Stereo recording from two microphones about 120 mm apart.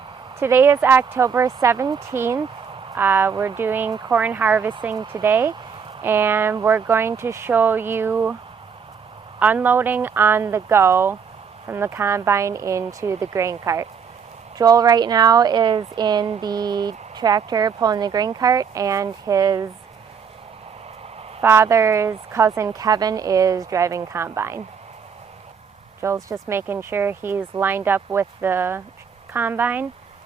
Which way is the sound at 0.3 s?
20° right (ahead or behind).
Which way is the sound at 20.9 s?
60° right (ahead or behind).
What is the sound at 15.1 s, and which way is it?
Speech, 35° right (ahead or behind).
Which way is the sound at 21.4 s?
20° right (ahead or behind).